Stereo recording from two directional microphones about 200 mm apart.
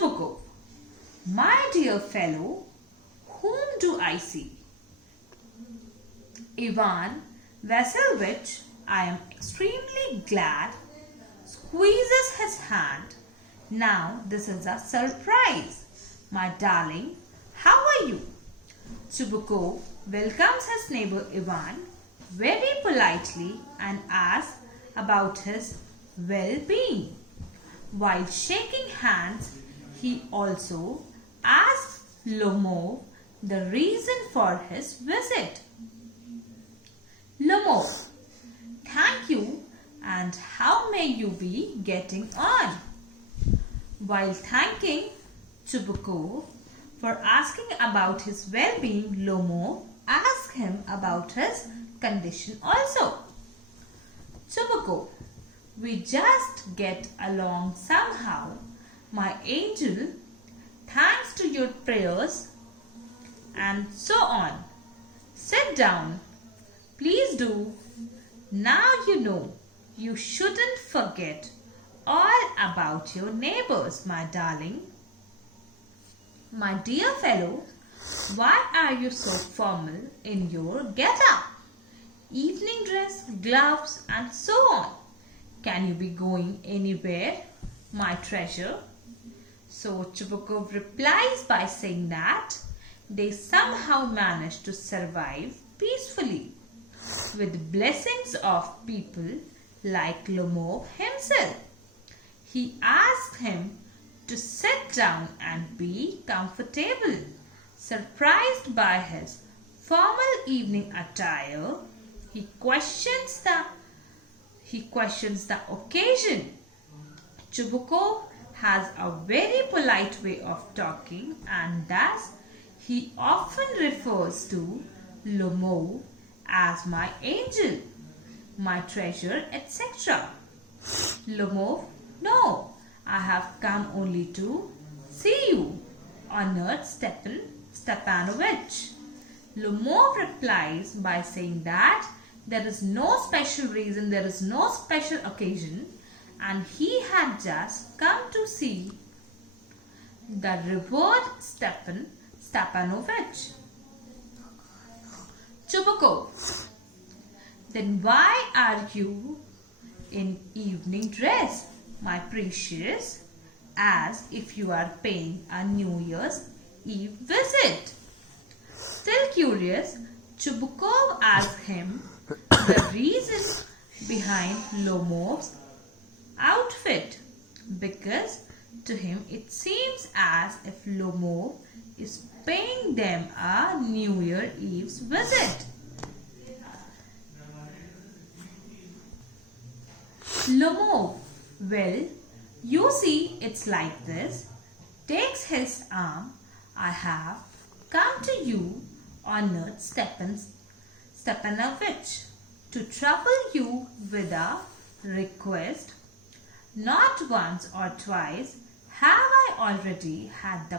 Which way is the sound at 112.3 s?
50° right (ahead or behind).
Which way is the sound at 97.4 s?
45° right (ahead or behind).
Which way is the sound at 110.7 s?
50° right (ahead or behind).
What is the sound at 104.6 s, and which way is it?
A woman's voice, 45° right (ahead or behind).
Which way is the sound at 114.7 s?
50° right (ahead or behind).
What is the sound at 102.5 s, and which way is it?
A woman's voice, 50° right (ahead or behind).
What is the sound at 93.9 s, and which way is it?
A woman's voice, 45° right (ahead or behind).